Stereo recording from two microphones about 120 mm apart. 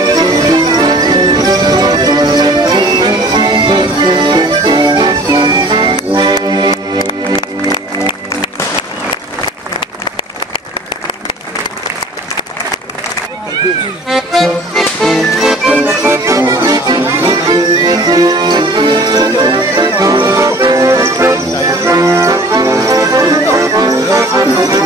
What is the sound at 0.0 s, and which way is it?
Music, 35° right (ahead or behind).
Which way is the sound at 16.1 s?
25° right (ahead or behind).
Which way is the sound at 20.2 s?
25° right (ahead or behind).